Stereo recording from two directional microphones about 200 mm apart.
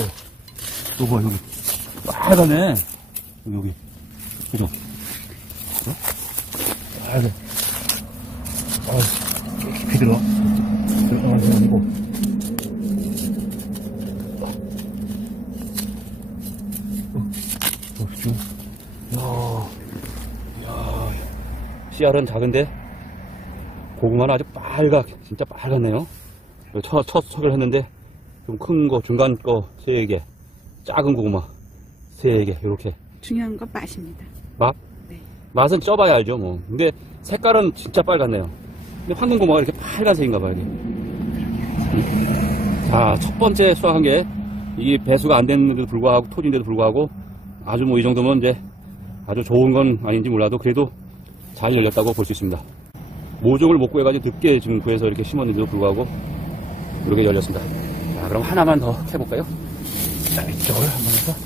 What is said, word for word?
요거 여기 빨간네. 여기 여기 그죠? 그죠? 빨간. 아, 깊이 들어. 들어가는 게 아니고. 어, 야, 야, 씨알은 작은데 고구마는 아주 빨갛, 진짜 빨갛네요. 첫, 첫 수확을 했는데 좀 큰 거, 중간 거 세 개, 작은 고구마 세 개, 이렇게. 중요한 건 맛입니다. 맛? 네. 맛은 쪄봐야 알죠, 뭐. 근데 색깔은 진짜 빨갛네요. 근데 황금 고구마가 이렇게 빨간색인가 봐요, 이게. 자, 첫 번째 수확한 게 이게 배수가 안 됐는데도 불구하고, 토지인데도 불구하고 아주 뭐 이 정도면 이제 아주 좋은 건 아닌지 몰라도 그래도 잘 열렸다고 볼 수 있습니다. 모종을 못 구해가지고 늦게 지금 구해서 이렇게 심었는데도 불구하고 이렇게 열렸습니다. 자, 그럼 하나만 더 캐볼까요? 자, 이쪽을 한번 해서.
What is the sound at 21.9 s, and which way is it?
A man's voice, 35° right (ahead or behind).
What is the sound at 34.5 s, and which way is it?
A man's voice, 25° right (ahead or behind).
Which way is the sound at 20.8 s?
30° right (ahead or behind).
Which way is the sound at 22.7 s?
35° left (ahead or behind).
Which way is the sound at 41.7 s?
40° left (ahead or behind).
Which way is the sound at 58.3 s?
5° right (ahead or behind).